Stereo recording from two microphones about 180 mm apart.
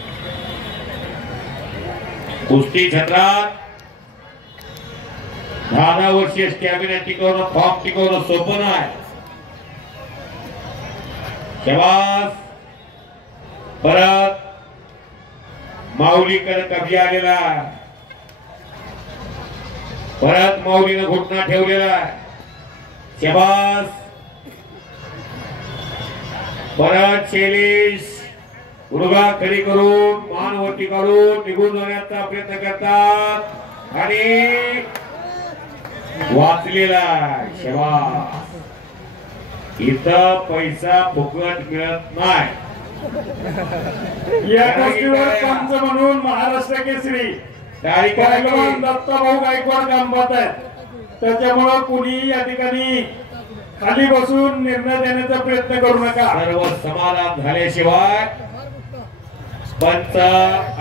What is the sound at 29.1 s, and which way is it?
Speech, 55° left (ahead or behind).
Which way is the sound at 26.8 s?
50° left (ahead or behind).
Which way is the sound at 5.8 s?
50° left (ahead or behind).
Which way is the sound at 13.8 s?
50° left (ahead or behind).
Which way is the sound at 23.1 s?
50° left (ahead or behind).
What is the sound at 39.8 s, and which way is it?
Speech, 55° left (ahead or behind).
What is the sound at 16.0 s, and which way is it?
A man's voice, 50° left (ahead or behind).